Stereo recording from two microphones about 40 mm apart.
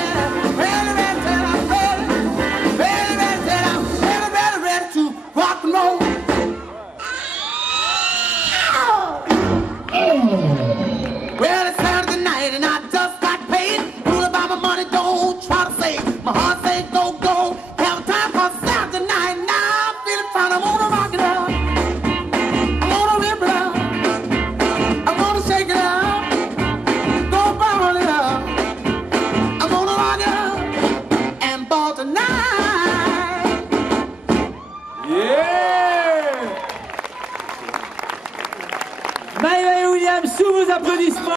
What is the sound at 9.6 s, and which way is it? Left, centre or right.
Roaring cats, right.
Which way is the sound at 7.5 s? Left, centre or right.
Right.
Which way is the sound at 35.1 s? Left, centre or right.
Right.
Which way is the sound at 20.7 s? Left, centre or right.
Right.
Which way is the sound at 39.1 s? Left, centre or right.
Right.